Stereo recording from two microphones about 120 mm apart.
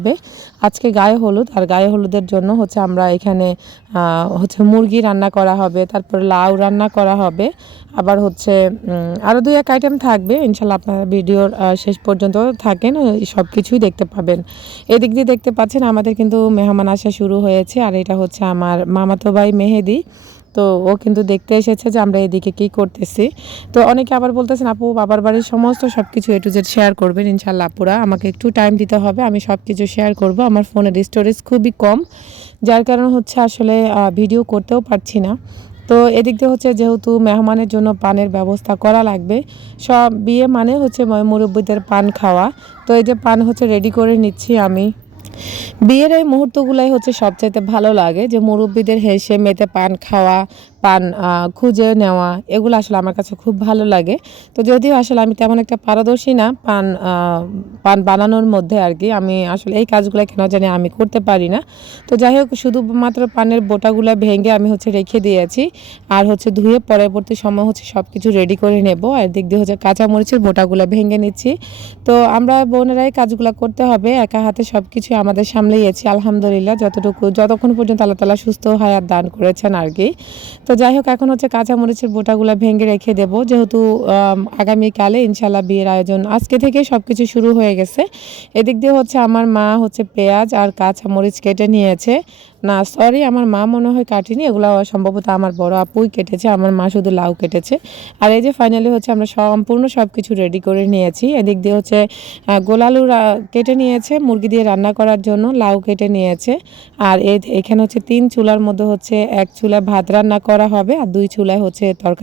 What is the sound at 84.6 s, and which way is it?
Speech, 85° right.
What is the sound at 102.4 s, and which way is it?
Speech, 70° right (ahead or behind).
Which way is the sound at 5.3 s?
40° right (ahead or behind).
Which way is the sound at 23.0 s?
65° right (ahead or behind).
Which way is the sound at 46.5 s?
60° right (ahead or behind).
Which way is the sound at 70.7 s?
90° right.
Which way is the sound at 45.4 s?
80° right.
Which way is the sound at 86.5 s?
70° right (ahead or behind).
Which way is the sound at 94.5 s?
45° right (ahead or behind).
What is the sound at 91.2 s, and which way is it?
Speech, 80° right.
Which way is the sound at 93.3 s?
55° right (ahead or behind).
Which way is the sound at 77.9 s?
65° right (ahead or behind).